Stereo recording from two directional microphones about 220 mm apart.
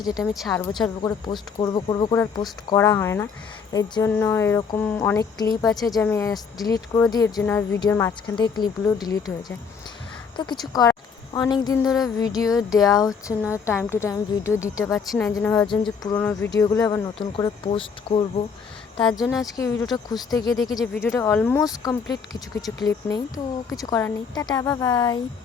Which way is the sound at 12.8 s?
15° left (ahead or behind).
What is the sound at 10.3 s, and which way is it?
Speech, 20° left (ahead or behind).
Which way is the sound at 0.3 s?
Centre (ahead or behind).